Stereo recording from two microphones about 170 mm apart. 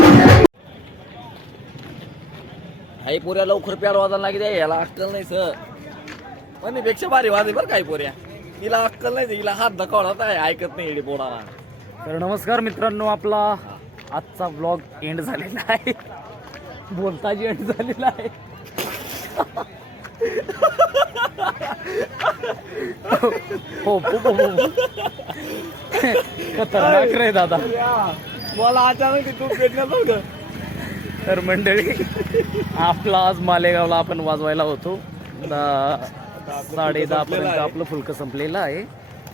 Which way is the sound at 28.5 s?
50° right (ahead or behind).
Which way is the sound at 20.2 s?
10° right (ahead or behind).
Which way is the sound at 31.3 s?
15° right (ahead or behind).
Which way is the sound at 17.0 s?
20° right (ahead or behind).